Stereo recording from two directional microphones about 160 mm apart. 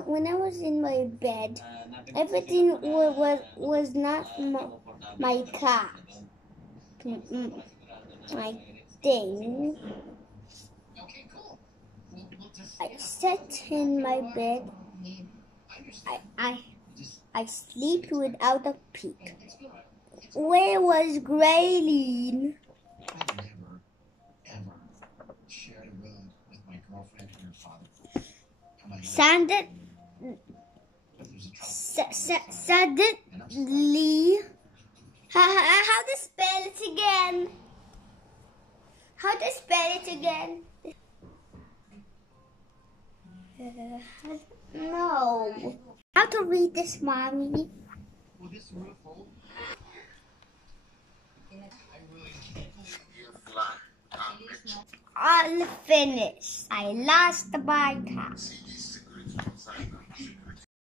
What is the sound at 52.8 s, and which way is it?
Music, 20° left (ahead or behind).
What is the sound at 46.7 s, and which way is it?
Child singing, 20° right (ahead or behind).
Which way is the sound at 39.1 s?
15° right (ahead or behind).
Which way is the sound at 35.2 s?
20° right (ahead or behind).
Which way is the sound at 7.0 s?
20° right (ahead or behind).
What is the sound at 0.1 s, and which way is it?
A woman's voice, 20° right (ahead or behind).